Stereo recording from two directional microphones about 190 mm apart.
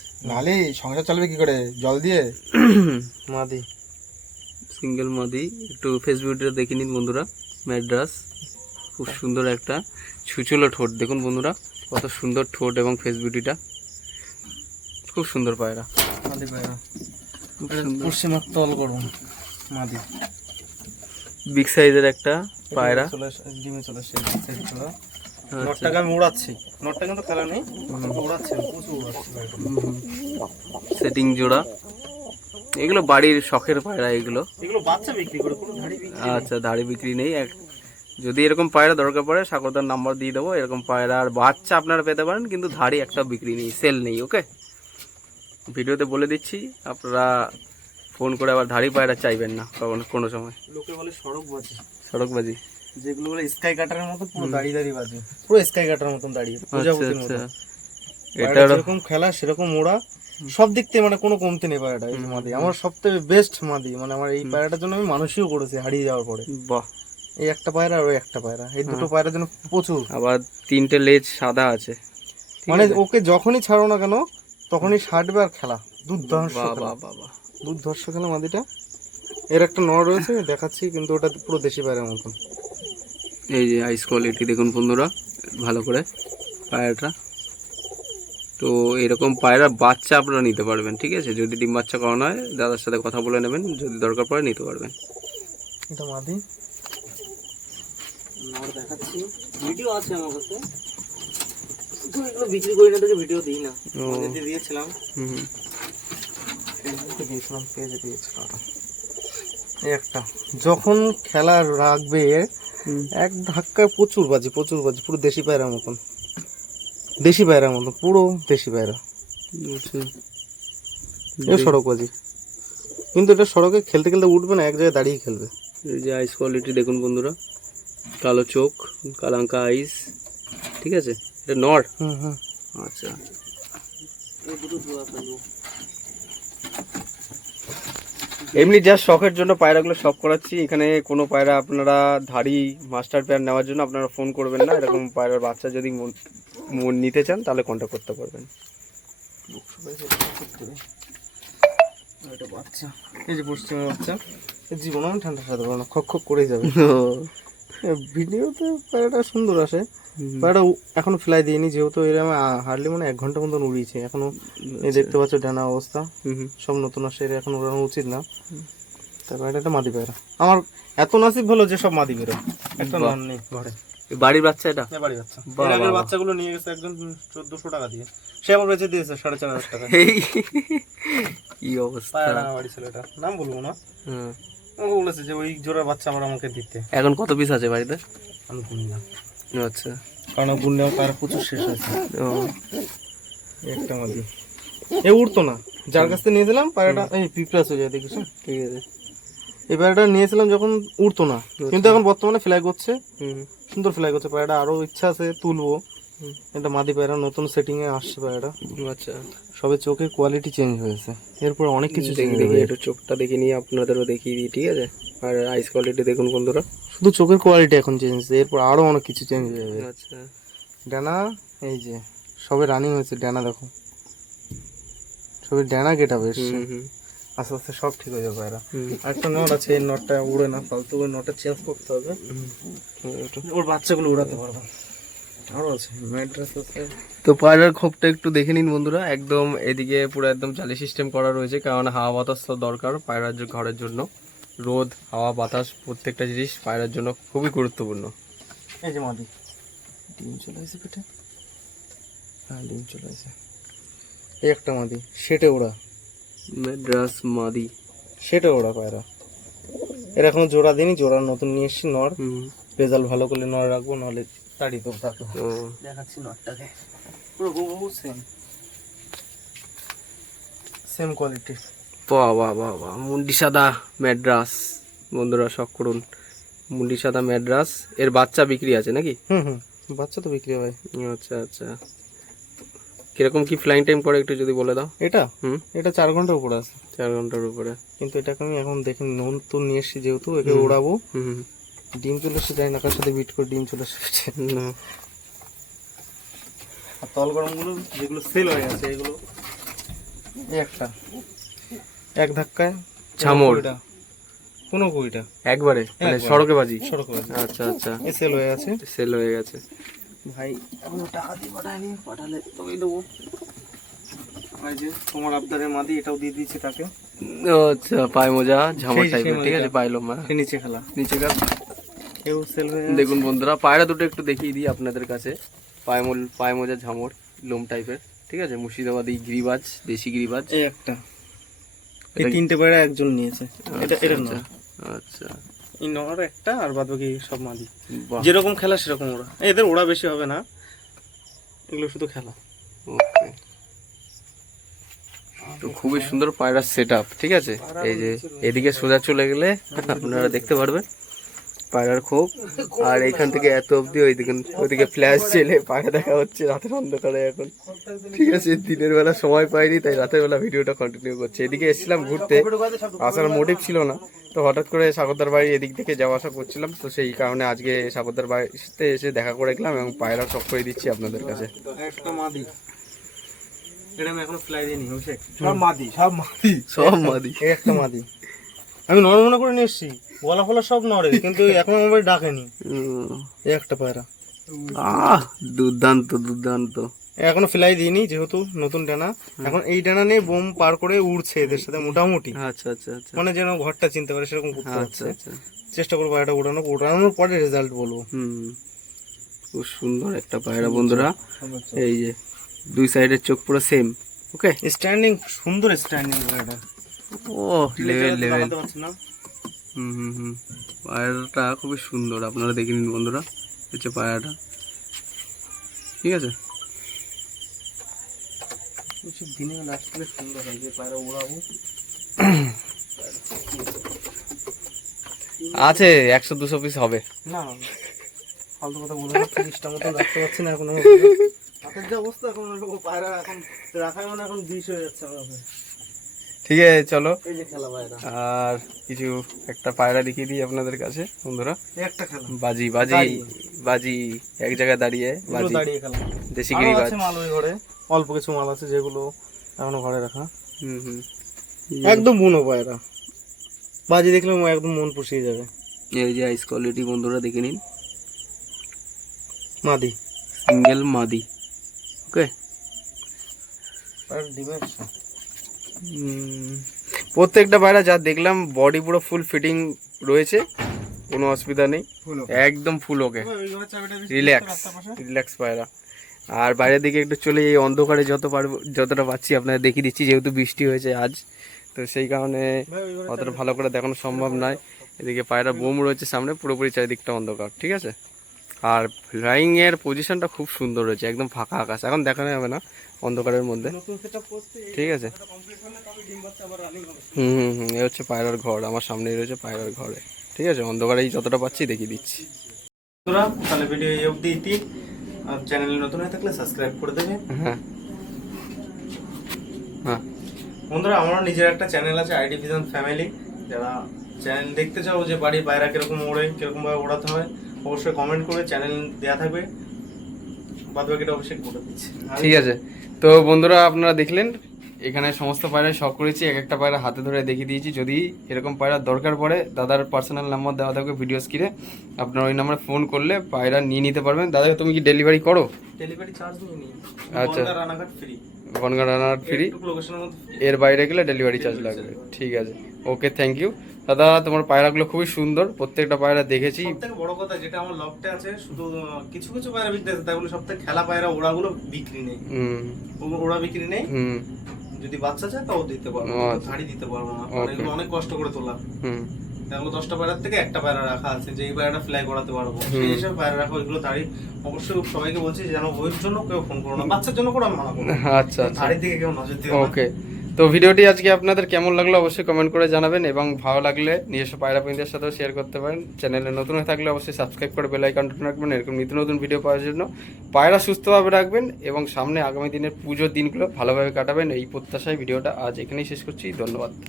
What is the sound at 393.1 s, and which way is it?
Speech, 55° left (ahead or behind).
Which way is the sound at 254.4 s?
50° left (ahead or behind).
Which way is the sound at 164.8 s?
20° right (ahead or behind).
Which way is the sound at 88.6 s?
5° left (ahead or behind).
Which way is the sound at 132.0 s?
20° right (ahead or behind).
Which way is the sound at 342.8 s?
5° right (ahead or behind).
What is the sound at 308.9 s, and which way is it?
Speech, 5° left (ahead or behind).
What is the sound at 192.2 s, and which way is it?
Speech, 5° left (ahead or behind).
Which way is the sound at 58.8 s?
40° right (ahead or behind).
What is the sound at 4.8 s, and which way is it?
Speech, centre (ahead or behind).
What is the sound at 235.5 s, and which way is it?
Speech, 55° right (ahead or behind).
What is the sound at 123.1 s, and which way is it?
Speech, 25° right (ahead or behind).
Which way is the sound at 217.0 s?
25° right (ahead or behind).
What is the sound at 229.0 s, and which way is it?
Speech, 30° right (ahead or behind).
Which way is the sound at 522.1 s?
10° left (ahead or behind).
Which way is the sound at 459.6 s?
35° right (ahead or behind).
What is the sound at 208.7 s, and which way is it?
Speech, 10° left (ahead or behind).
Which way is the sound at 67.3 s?
25° right (ahead or behind).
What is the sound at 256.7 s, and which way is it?
Speech, centre (ahead or behind).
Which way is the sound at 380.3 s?
20° left (ahead or behind).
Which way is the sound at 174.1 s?
10° left (ahead or behind).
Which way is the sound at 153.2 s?
60° right (ahead or behind).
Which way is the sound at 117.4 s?
20° right (ahead or behind).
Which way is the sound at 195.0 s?
35° right (ahead or behind).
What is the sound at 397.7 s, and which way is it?
Speech, 45° left (ahead or behind).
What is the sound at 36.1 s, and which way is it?
Speech, 10° left (ahead or behind).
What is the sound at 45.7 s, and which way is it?
Speech, 5° left (ahead or behind).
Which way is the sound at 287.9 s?
55° left (ahead or behind).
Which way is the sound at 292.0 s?
60° left (ahead or behind).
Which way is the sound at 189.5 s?
15° left (ahead or behind).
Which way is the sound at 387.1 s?
60° left (ahead or behind).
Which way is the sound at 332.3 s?
60° left (ahead or behind).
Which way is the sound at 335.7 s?
30° left (ahead or behind).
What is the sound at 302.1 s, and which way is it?
Speech, 60° left (ahead or behind).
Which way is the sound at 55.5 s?
30° right (ahead or behind).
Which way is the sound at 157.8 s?
30° right (ahead or behind).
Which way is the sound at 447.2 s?
25° right (ahead or behind).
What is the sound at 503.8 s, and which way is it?
Speech, 10° left (ahead or behind).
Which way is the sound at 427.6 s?
40° left (ahead or behind).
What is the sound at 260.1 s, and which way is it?
Speech, 45° left (ahead or behind).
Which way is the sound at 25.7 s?
40° right (ahead or behind).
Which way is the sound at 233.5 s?
45° right (ahead or behind).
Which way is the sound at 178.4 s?
30° right (ahead or behind).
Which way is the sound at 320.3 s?
60° left (ahead or behind).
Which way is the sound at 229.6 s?
45° right (ahead or behind).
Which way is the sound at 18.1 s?
50° right (ahead or behind).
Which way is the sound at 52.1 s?
10° left (ahead or behind).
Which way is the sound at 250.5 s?
45° left (ahead or behind).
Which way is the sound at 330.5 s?
40° left (ahead or behind).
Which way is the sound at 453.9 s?
30° right (ahead or behind).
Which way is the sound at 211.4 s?
30° right (ahead or behind).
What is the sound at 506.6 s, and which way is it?
Speech, 15° left (ahead or behind).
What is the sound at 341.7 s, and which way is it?
A man's voice, 20° left (ahead or behind).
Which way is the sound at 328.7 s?
10° right (ahead or behind).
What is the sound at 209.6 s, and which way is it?
Cricket, 25° right (ahead or behind).